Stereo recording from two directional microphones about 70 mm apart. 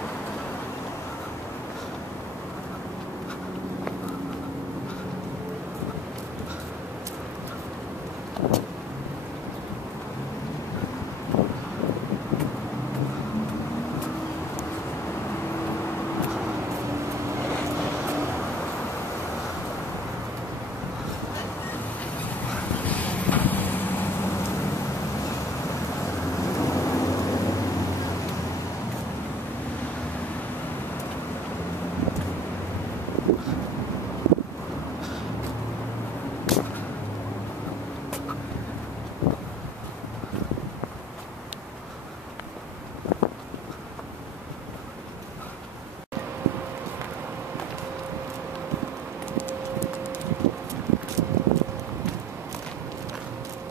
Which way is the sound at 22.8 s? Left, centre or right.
Left.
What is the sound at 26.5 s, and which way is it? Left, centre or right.
Vehicle, left.